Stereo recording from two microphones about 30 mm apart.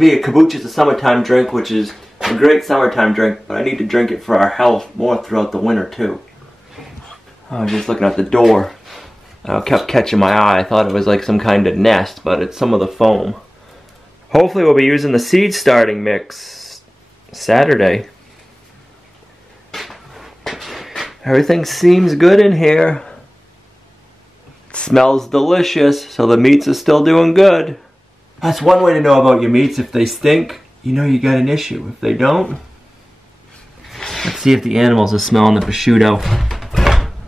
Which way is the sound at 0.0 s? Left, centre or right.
Centre.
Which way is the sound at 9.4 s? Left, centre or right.
Centre.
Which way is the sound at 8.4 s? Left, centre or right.
Centre.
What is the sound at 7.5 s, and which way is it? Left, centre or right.
Speech, centre.